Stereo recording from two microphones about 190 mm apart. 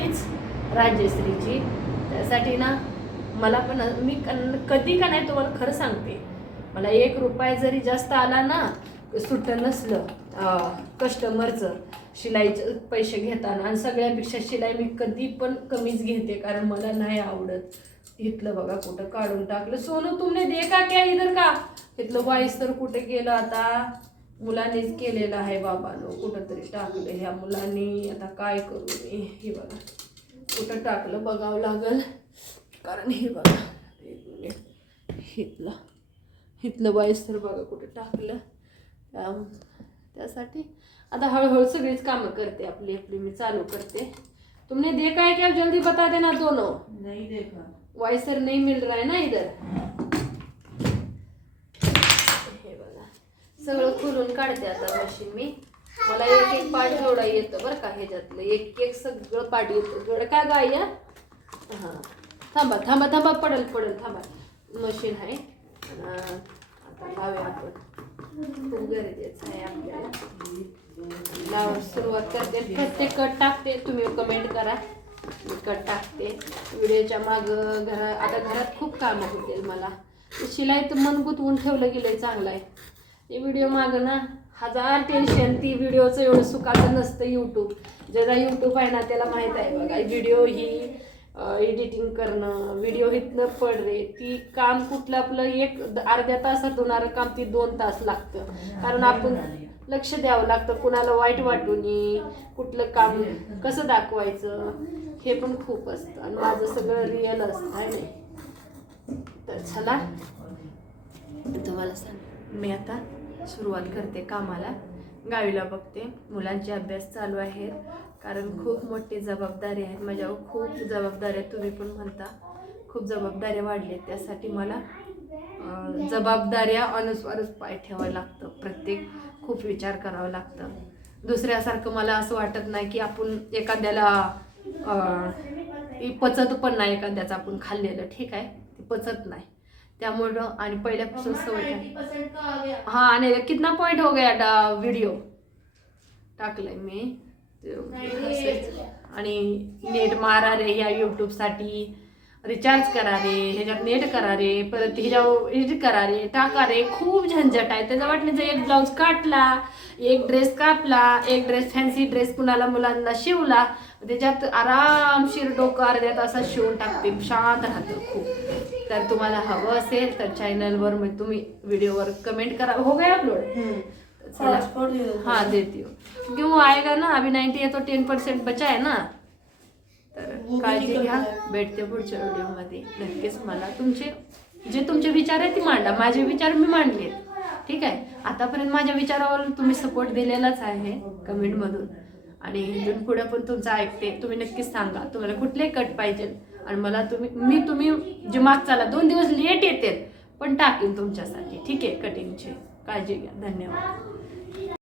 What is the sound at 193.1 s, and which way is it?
A woman's voice, 5° left (ahead or behind).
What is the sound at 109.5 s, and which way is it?
A woman's voice, 20° right (ahead or behind).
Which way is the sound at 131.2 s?
5° left (ahead or behind).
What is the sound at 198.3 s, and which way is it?
A woman's voice, 5° left (ahead or behind).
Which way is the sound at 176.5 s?
Centre (ahead or behind).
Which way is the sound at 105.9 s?
20° right (ahead or behind).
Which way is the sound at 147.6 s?
Centre (ahead or behind).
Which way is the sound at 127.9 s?
5° left (ahead or behind).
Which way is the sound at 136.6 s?
5° left (ahead or behind).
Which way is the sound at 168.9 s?
5° left (ahead or behind).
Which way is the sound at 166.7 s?
5° left (ahead or behind).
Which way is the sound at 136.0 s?
5° left (ahead or behind).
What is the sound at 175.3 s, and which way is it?
A woman's voice, 5° left (ahead or behind).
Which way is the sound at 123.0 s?
10° left (ahead or behind).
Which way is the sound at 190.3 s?
5° left (ahead or behind).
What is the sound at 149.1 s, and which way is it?
A woman's voice, centre (ahead or behind).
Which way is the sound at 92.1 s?
25° right (ahead or behind).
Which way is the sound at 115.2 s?
5° left (ahead or behind).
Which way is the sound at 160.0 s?
Centre (ahead or behind).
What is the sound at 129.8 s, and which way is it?
A woman's voice, 5° left (ahead or behind).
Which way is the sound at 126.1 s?
10° left (ahead or behind).